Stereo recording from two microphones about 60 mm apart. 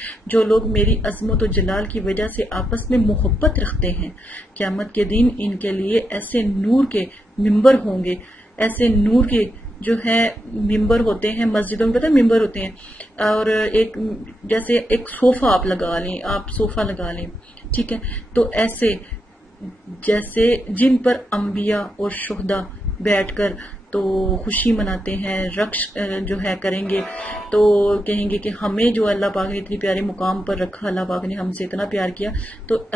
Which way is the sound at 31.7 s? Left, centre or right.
Centre.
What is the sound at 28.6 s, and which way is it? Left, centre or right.
Speech, centre.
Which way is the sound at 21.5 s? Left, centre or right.
Centre.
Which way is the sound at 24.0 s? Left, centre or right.
Centre.